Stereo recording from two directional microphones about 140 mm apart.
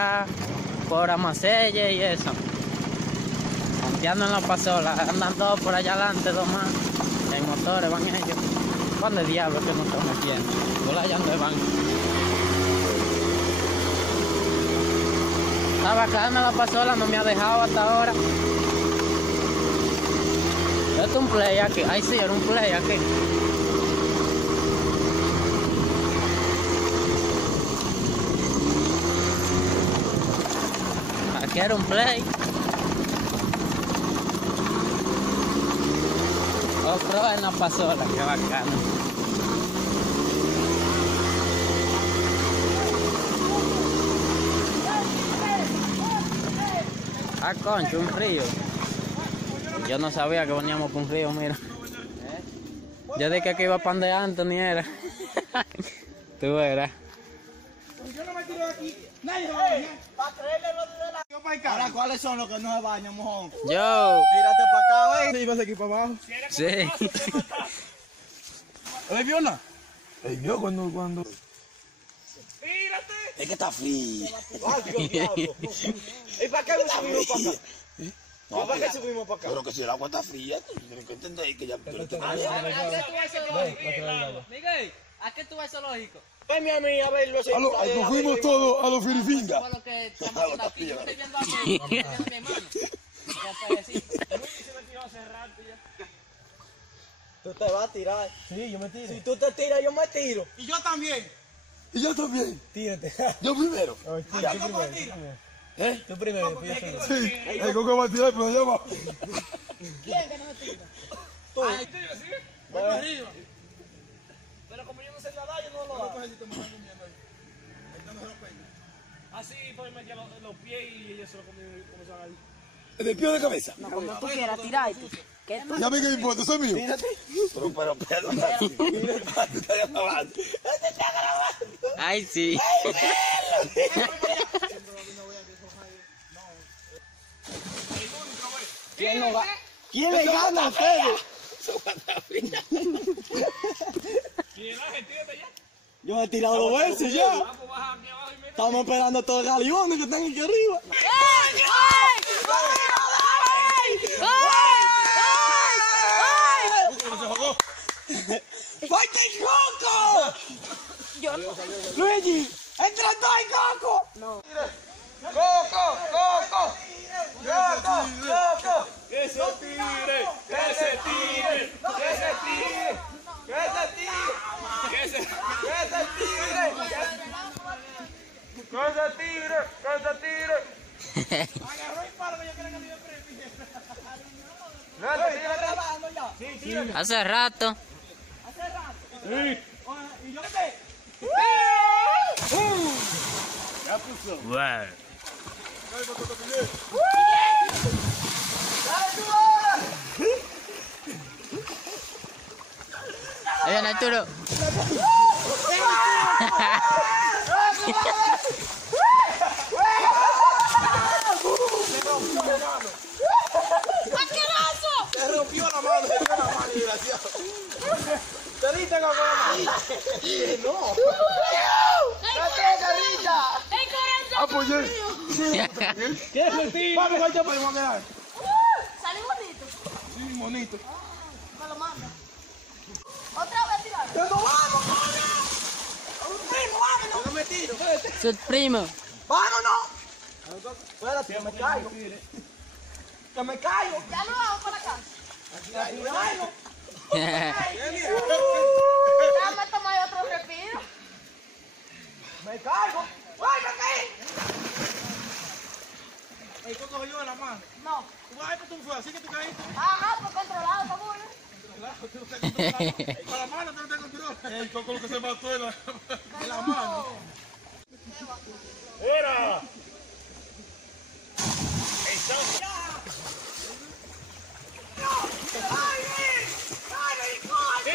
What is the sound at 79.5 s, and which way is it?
Speech, 35° left (ahead or behind).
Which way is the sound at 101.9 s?
45° left (ahead or behind).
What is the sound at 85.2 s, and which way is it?
Speech, 25° left (ahead or behind).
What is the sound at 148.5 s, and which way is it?
A man's voice, 55° left (ahead or behind).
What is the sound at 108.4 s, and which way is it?
Speech, 55° left (ahead or behind).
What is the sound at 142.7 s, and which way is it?
A man's voice, 40° left (ahead or behind).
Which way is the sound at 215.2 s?
30° right (ahead or behind).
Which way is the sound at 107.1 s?
25° left (ahead or behind).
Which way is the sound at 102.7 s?
90° left.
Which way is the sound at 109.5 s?
55° left (ahead or behind).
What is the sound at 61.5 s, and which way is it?
A man's voice, 90° right.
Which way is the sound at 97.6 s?
45° left (ahead or behind).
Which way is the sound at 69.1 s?
60° right (ahead or behind).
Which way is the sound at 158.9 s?
45° left (ahead or behind).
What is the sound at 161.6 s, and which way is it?
Speech, 30° left (ahead or behind).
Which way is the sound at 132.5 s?
50° left (ahead or behind).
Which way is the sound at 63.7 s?
Centre (ahead or behind).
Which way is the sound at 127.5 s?
40° left (ahead or behind).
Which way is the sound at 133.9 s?
25° left (ahead or behind).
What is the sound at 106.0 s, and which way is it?
Speech, 65° left (ahead or behind).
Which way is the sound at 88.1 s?
55° left (ahead or behind).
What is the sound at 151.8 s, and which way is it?
Speech, 5° left (ahead or behind).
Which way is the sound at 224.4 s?
10° left (ahead or behind).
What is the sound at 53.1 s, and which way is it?
Speech, 10° left (ahead or behind).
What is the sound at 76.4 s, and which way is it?
Speech, 65° left (ahead or behind).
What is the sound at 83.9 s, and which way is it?
A man's voice, 80° right.